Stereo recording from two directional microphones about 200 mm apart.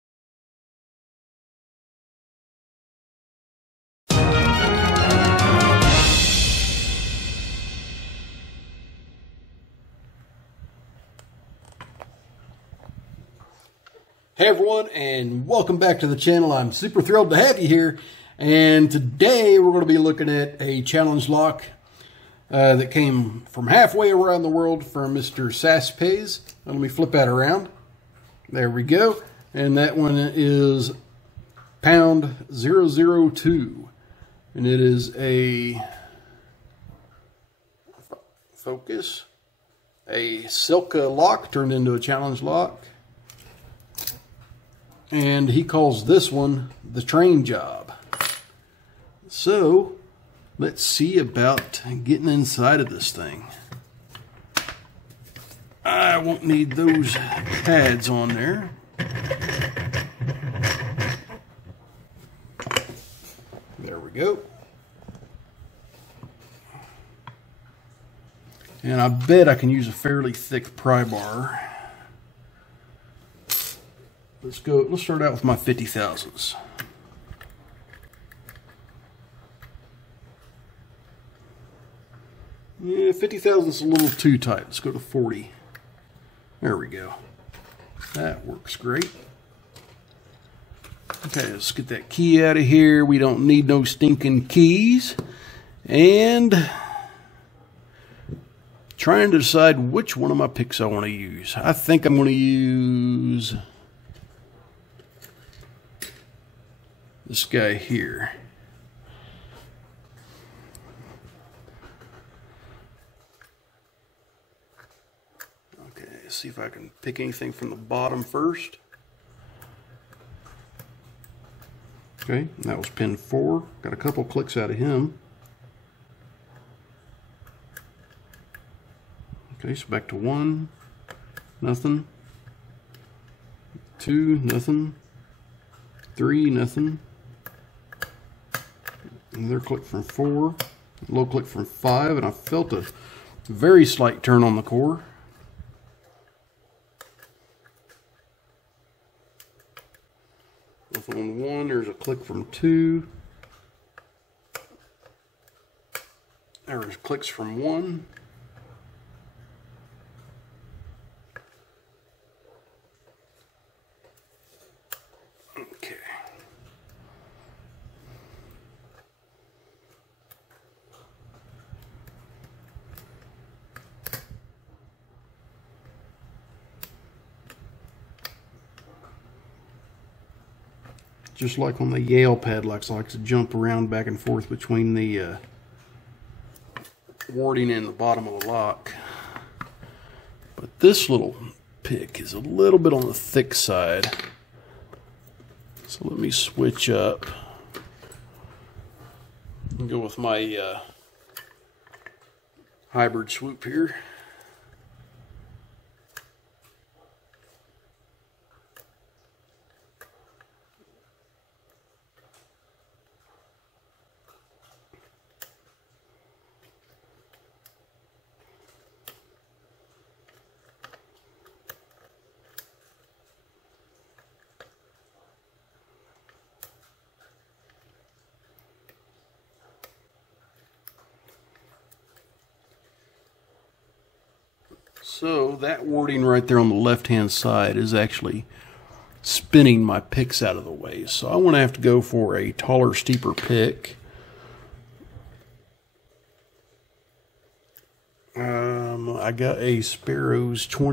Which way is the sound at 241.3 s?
35° left (ahead or behind).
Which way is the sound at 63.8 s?
35° left (ahead or behind).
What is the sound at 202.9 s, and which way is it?
Speech, 60° left (ahead or behind).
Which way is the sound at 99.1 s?
Centre (ahead or behind).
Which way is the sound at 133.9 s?
Centre (ahead or behind).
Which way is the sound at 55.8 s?
45° left (ahead or behind).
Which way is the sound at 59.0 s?
Centre (ahead or behind).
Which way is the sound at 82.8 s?
55° left (ahead or behind).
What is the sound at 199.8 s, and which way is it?
Speech, 30° left (ahead or behind).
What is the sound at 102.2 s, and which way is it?
Speech, 40° left (ahead or behind).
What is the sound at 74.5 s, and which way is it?
Speech, centre (ahead or behind).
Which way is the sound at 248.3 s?
50° left (ahead or behind).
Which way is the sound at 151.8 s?
Centre (ahead or behind).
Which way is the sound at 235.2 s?
55° left (ahead or behind).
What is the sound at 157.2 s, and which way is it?
Speech, 55° left (ahead or behind).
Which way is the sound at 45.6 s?
20° left (ahead or behind).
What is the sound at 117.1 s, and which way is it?
Speech, 55° left (ahead or behind).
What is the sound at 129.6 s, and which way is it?
Speech, centre (ahead or behind).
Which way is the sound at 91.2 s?
Centre (ahead or behind).